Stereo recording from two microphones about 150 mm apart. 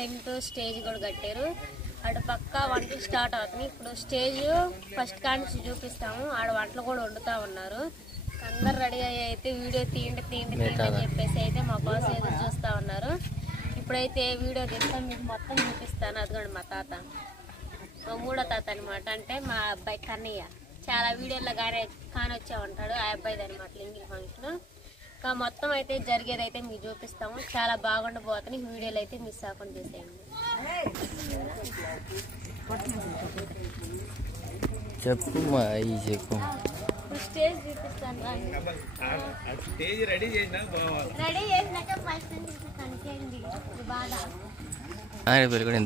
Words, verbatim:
టైంతో stage కూడా కట్టారు. అటు పక్క వంటలు స్టార్ట్ అవుతుంది. ఇప్పుడు స్టేజ్ ఫస్ట్ కానించి చూపిస్తాము. ఆడ వంటలు కూడా వండుతూ ఉన్నారు. అందరు రెడీ అయ్యి అయితే వీడియో తీయండి తీయండి తీయండి అని చెప్పేసి అయితే మా బాస్ ఎదురు చూస్తూ ఉన్నారు. ఇప్పుడైతే వీడియో తీస్తాం, మీకు మొత్తం చూపిస్తాను. అదిగోండి మా తాత, మా మూడో తాత అనమాట, అంటే మా అబ్బాయి కన్నయ్య. చాలా వీడియోలో కానీ కాని వచ్చా ఉంటాడు ఆ అబ్బాయిది అనమాట లింగిల్ ఫంక్షన్. ఇంకా మొత్తం అయితే జరిగేది అయితే మీకు చూపిస్తాము. చాలా బాగుండబోతుంది. వీడియోలు అయితే మిస్ అవ్వకుండా చూసేయండి. చెప్పు చెప్పు స్టేజ్ చూపిస్తాను. స్టేజ్ రెడీ చేసినాక రెడీ చేసినాక ఫస్ట్ చూపిస్తాను.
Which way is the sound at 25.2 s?
5° left (ahead or behind).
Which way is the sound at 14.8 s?
90° right.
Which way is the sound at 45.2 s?
5° right (ahead or behind).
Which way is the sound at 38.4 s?
70° left (ahead or behind).